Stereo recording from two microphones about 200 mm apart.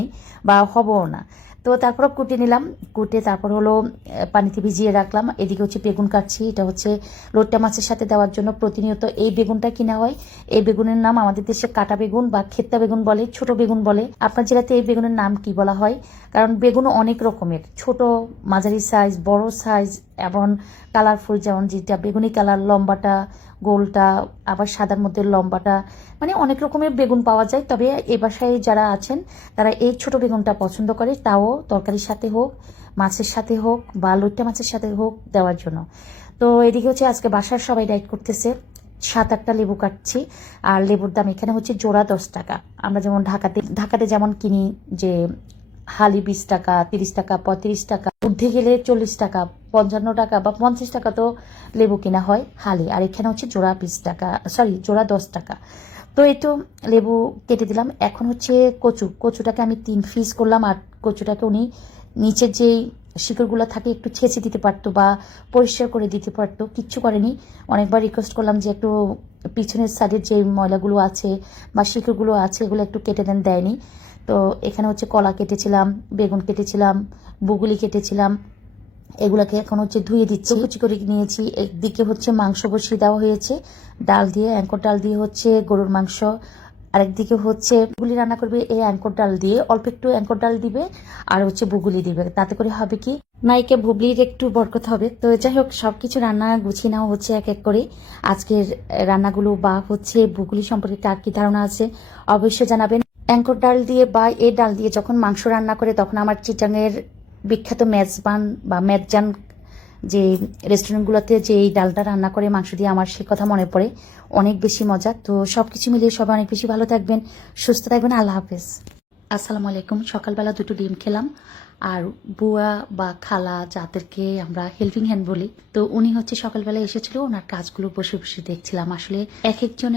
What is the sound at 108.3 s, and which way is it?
A woman's voice, centre (ahead or behind).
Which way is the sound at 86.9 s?
15° left (ahead or behind).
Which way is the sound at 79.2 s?
15° left (ahead or behind).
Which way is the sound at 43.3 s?
10° left (ahead or behind).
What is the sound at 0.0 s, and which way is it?
A woman's voice, 15° left (ahead or behind).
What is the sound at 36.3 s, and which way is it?
A woman's voice, 15° left (ahead or behind).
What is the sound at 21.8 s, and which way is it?
A woman's voice, 15° left (ahead or behind).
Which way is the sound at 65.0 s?
20° left (ahead or behind).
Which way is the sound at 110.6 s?
5° left (ahead or behind).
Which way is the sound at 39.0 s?
10° left (ahead or behind).